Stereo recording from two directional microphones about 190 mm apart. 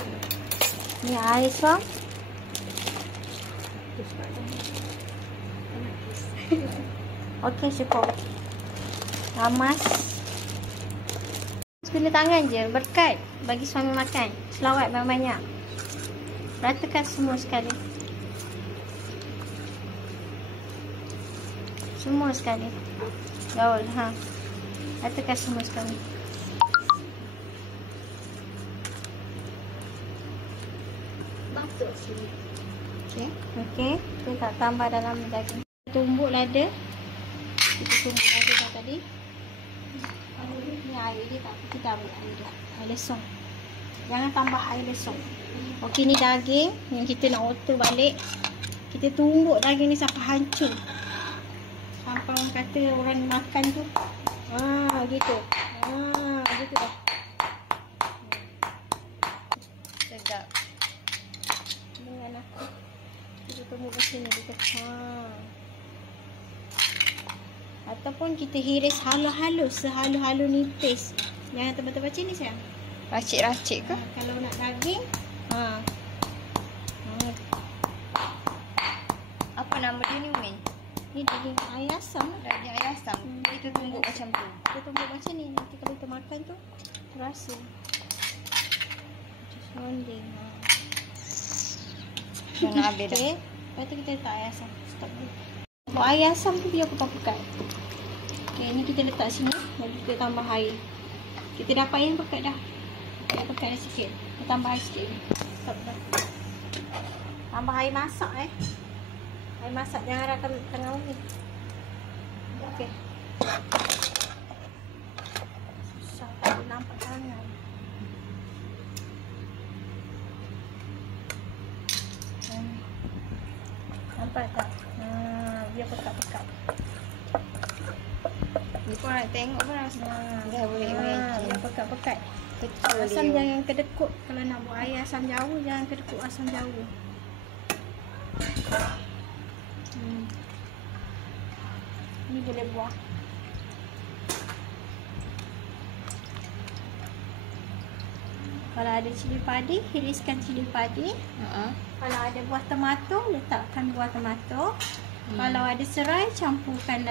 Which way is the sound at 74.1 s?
35° left (ahead or behind).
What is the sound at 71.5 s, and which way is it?
A woman's voice, 35° left (ahead or behind).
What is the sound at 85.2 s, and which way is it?
A woman's voice, 35° right (ahead or behind).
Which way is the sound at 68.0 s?
25° left (ahead or behind).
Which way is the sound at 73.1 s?
Centre (ahead or behind).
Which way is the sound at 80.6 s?
35° right (ahead or behind).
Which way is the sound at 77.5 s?
20° right (ahead or behind).